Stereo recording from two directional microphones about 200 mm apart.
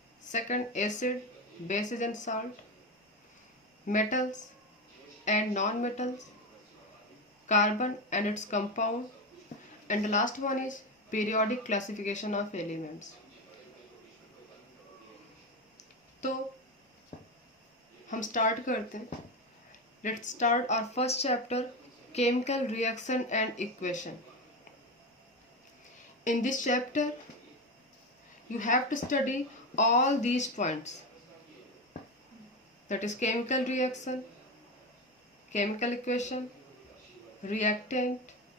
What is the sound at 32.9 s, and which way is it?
Speech, 35° left (ahead or behind).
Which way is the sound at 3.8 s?
40° left (ahead or behind).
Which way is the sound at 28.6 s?
40° left (ahead or behind).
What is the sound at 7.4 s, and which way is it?
Speech, 35° left (ahead or behind).